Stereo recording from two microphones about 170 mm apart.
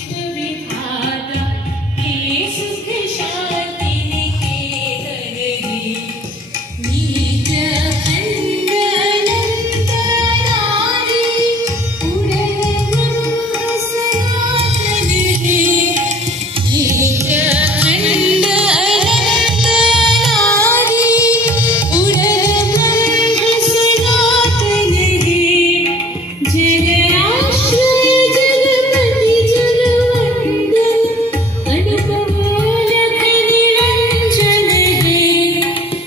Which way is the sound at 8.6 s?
30° right (ahead or behind).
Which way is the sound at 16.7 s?
20° right (ahead or behind).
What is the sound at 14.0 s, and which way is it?
Music, 35° right (ahead or behind).